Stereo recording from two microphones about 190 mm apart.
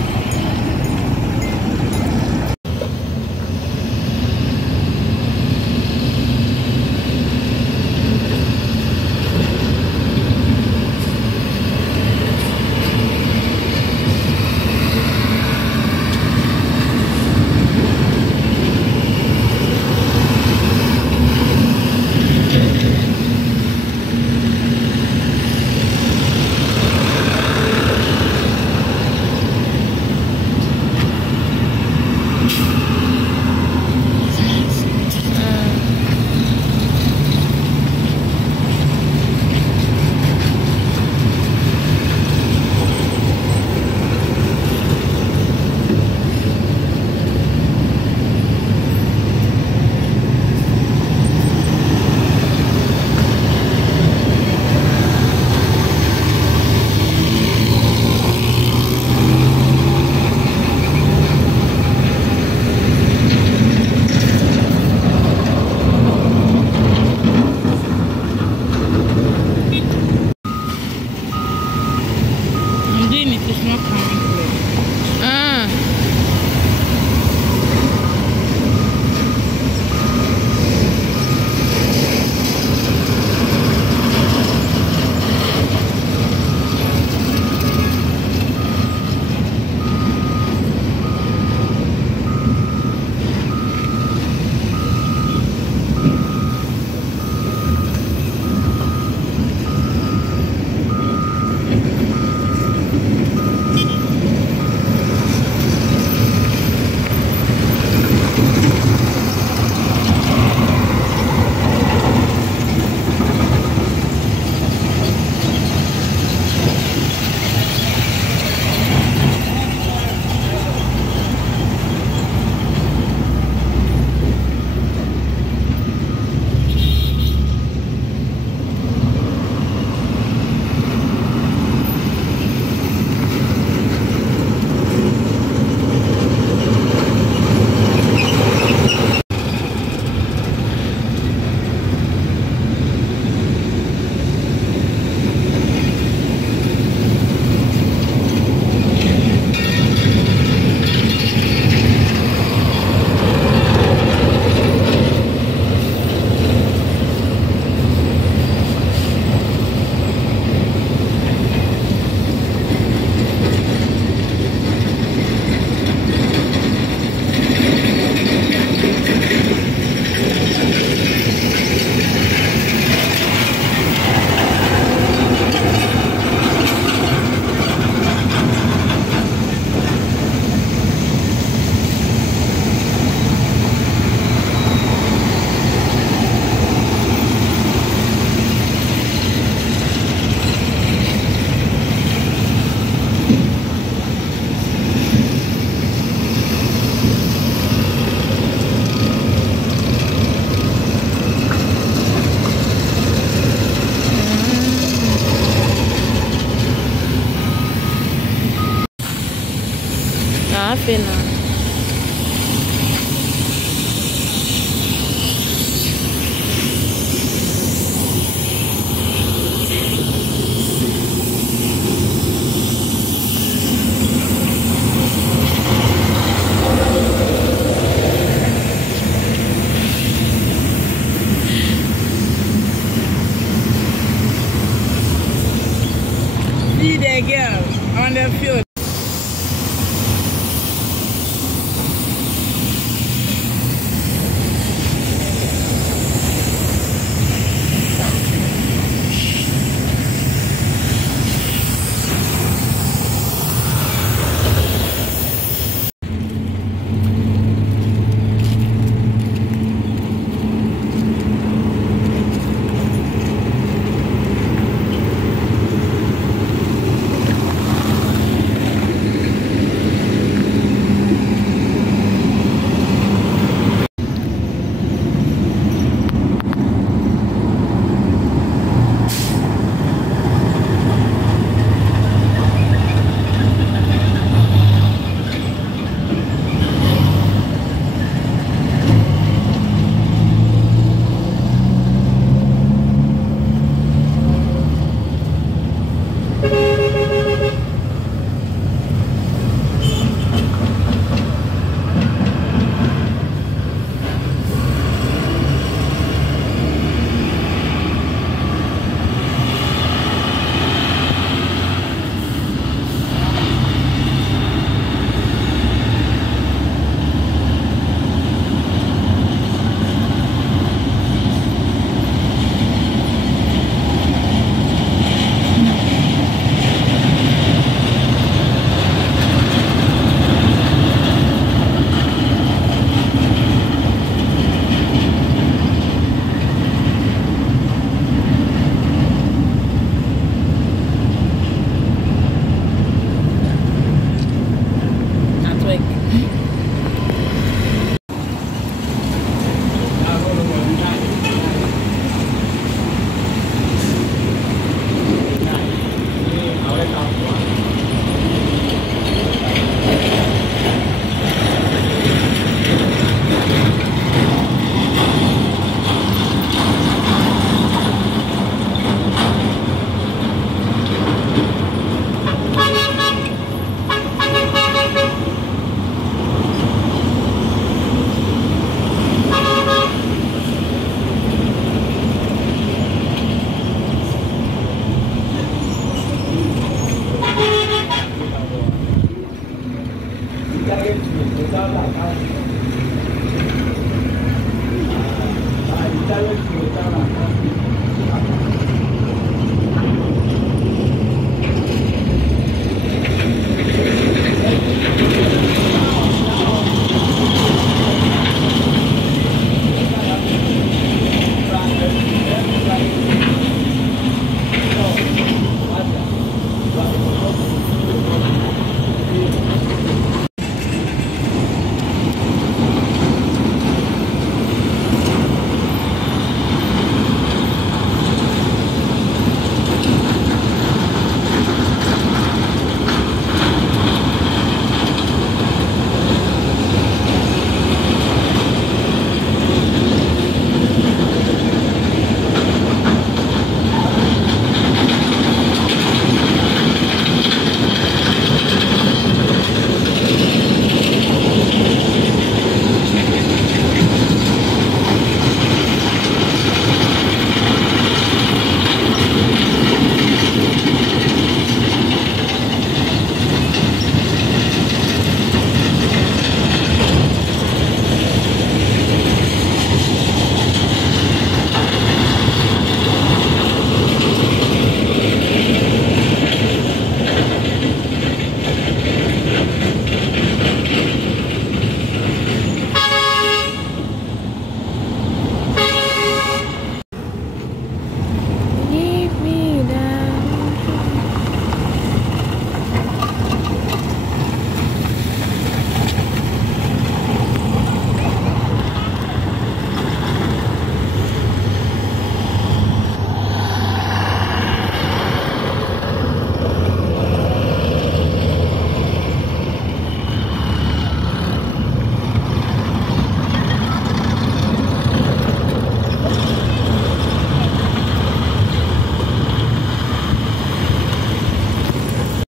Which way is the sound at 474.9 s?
35° left (ahead or behind).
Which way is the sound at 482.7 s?
5° left (ahead or behind).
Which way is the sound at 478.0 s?
35° left (ahead or behind).